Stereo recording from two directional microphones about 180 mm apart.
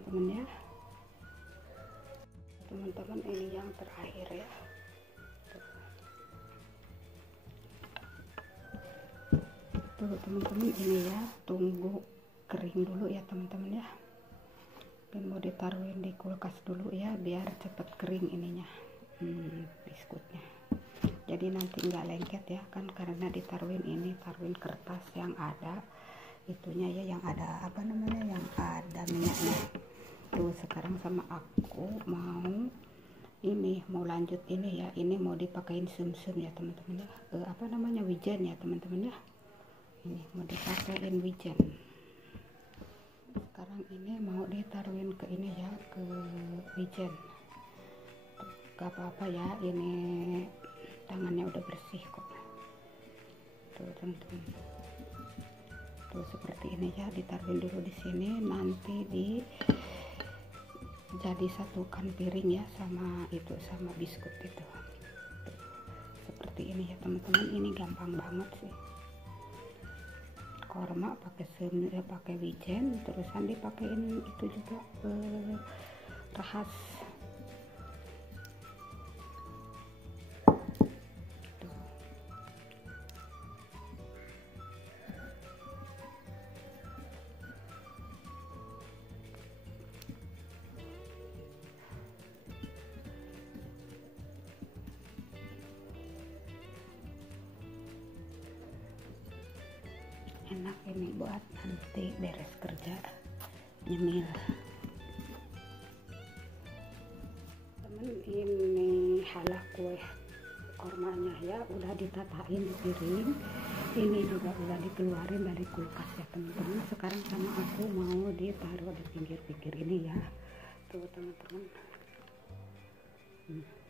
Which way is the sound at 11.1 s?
5° right (ahead or behind).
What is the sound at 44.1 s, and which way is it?
Speech, centre (ahead or behind).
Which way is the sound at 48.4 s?
Centre (ahead or behind).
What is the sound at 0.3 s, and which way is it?
Music, 5° right (ahead or behind).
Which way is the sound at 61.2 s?
Centre (ahead or behind).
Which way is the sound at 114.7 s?
Centre (ahead or behind).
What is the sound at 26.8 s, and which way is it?
Speech, centre (ahead or behind).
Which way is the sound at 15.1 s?
Centre (ahead or behind).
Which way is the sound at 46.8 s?
Centre (ahead or behind).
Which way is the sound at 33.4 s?
Centre (ahead or behind).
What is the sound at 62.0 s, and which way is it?
Speech, centre (ahead or behind).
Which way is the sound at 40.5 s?
45° left (ahead or behind).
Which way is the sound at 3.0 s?
5° left (ahead or behind).